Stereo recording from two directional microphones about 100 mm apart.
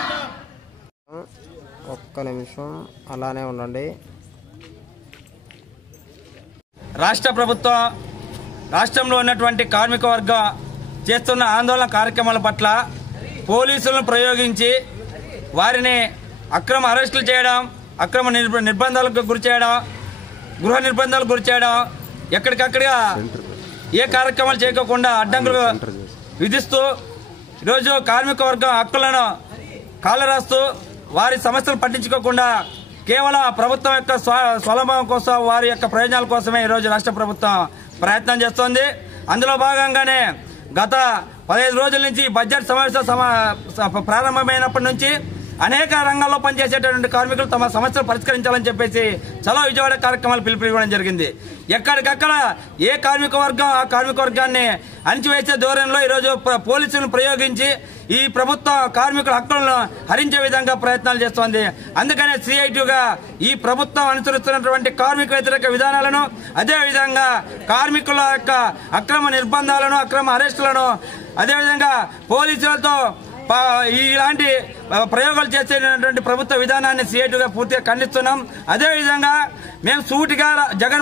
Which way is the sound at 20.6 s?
10° left (ahead or behind).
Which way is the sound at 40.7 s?
20° left (ahead or behind).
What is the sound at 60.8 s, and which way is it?
A man's voice, 15° left (ahead or behind).